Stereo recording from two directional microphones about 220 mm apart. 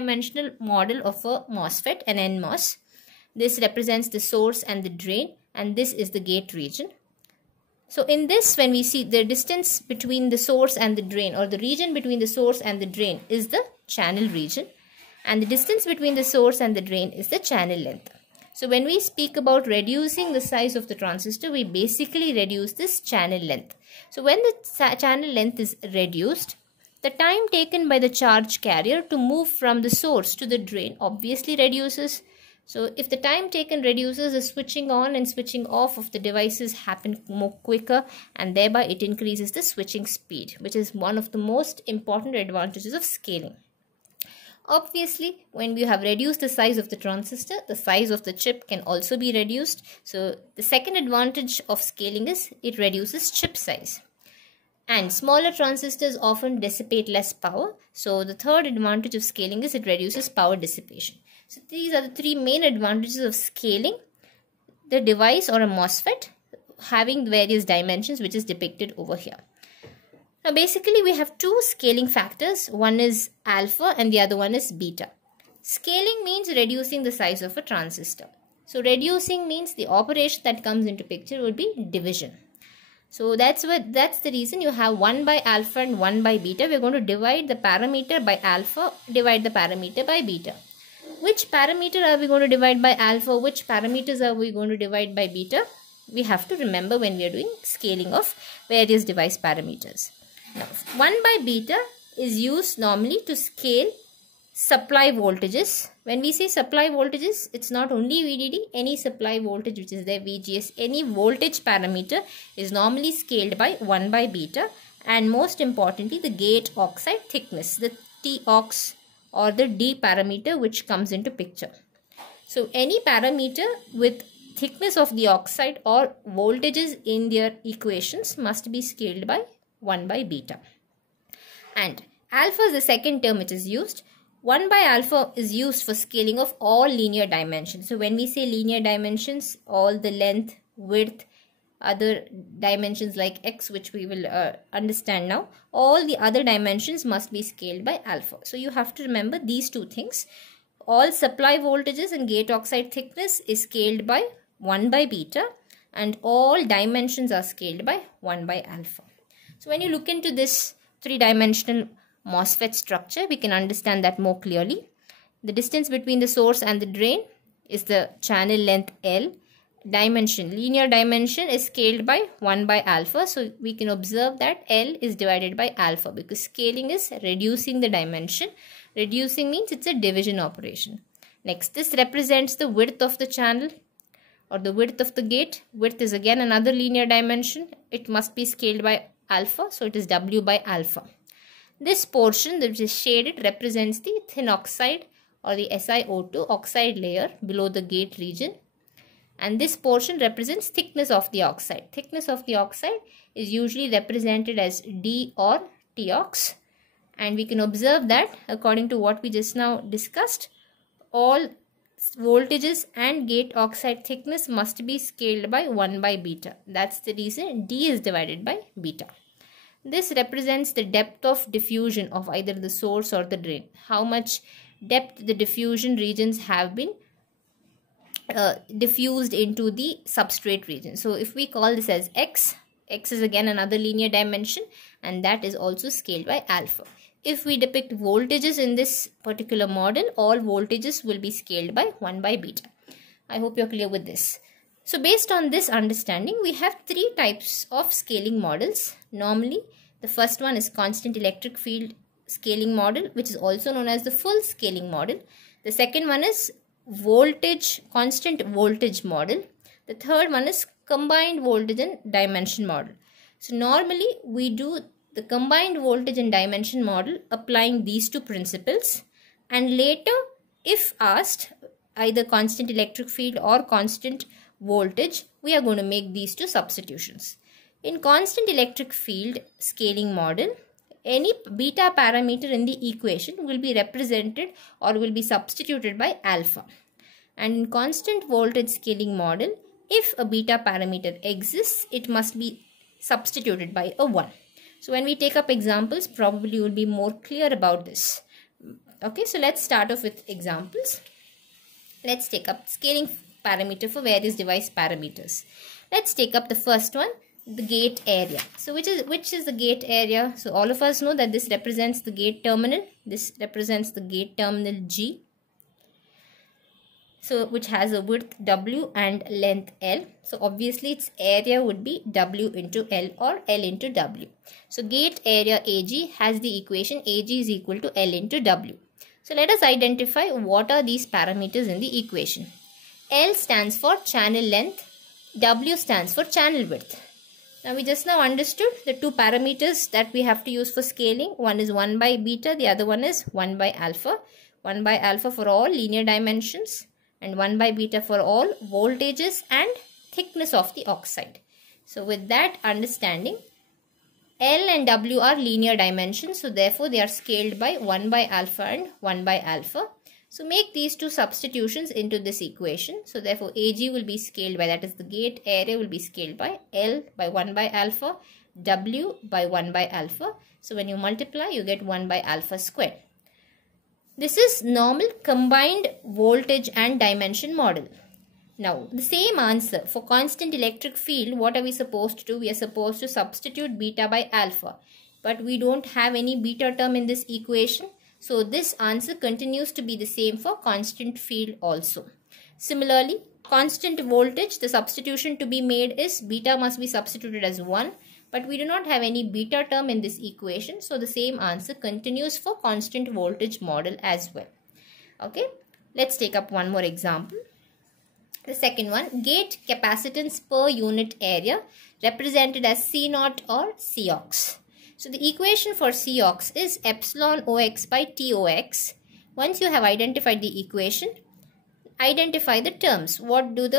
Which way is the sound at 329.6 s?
40° left (ahead or behind).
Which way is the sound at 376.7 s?
40° left (ahead or behind).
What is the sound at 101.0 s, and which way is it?
A woman's voice, 50° left (ahead or behind).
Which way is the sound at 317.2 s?
45° left (ahead or behind).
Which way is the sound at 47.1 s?
40° left (ahead or behind).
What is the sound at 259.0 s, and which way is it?
A woman's voice, 40° left (ahead or behind).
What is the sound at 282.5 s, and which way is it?
A woman's voice, 40° left (ahead or behind).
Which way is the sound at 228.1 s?
45° left (ahead or behind).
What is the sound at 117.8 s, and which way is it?
Speech, 45° left (ahead or behind).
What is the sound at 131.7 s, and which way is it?
Speech, 45° left (ahead or behind).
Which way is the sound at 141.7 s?
45° left (ahead or behind).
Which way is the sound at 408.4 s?
40° left (ahead or behind).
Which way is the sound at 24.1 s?
45° left (ahead or behind).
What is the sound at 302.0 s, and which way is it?
A woman's voice, 45° left (ahead or behind).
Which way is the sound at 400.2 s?
40° left (ahead or behind).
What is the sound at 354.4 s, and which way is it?
A woman's voice, 40° left (ahead or behind).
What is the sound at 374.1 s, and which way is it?
A woman's voice, 40° left (ahead or behind).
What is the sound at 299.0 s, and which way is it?
A woman's voice, 45° left (ahead or behind).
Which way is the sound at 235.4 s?
40° left (ahead or behind).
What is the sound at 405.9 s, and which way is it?
A woman's voice, 40° left (ahead or behind).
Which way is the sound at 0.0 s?
40° left (ahead or behind).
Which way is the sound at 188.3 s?
45° left (ahead or behind).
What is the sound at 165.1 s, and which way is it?
A woman's voice, 45° left (ahead or behind).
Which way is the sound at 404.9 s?
40° left (ahead or behind).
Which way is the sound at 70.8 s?
45° left (ahead or behind).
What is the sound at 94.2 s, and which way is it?
A woman's voice, 40° left (ahead or behind).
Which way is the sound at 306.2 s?
45° left (ahead or behind).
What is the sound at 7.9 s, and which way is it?
A woman's voice, 45° left (ahead or behind).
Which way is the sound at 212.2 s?
45° left (ahead or behind).